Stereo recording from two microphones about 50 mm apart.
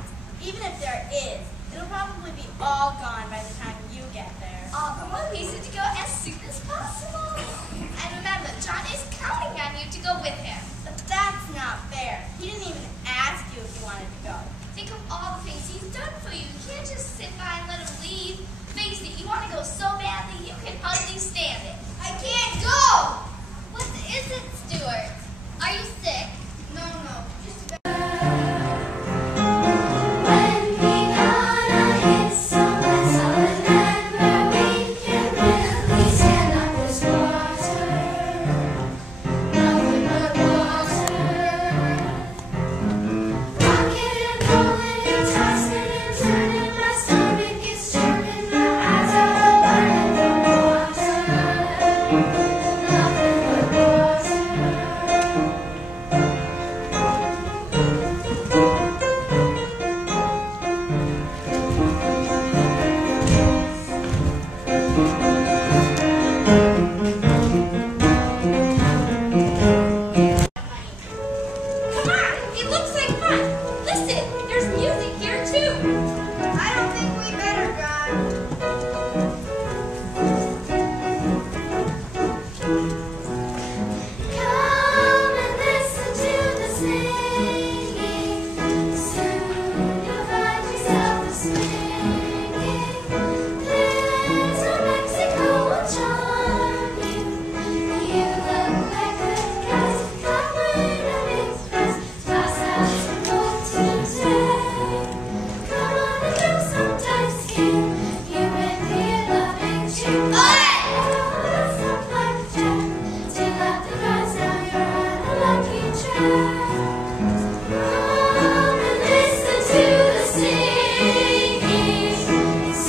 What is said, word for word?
Even if there is, it'll probably be all gone by the time you get there. Oh, come on, Lisa, to go as soon as possible. And remember, John is counting on you to go with him. But that's not fair. He didn't even ask you if you wanted to go. Think of all the things he's done for you. You can't just sit by and let him leave. Face it, you want to go so badly, you can hardly stand it. I can't go! What is it, Stuart? Are you sick? No, no, just about.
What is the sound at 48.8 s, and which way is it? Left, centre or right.
Music, right.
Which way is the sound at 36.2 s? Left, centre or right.
Right.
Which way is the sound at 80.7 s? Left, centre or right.
Right.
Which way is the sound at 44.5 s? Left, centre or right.
Centre.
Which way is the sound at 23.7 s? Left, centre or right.
Centre.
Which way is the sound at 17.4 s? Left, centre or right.
Centre.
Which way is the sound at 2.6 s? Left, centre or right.
Centre.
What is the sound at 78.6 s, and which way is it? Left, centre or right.
Music, right.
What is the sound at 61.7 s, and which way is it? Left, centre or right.
Music, right.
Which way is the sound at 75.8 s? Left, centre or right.
Centre.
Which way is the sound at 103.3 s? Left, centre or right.
Centre.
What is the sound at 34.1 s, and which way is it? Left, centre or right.
Music, right.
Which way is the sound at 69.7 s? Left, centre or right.
Centre.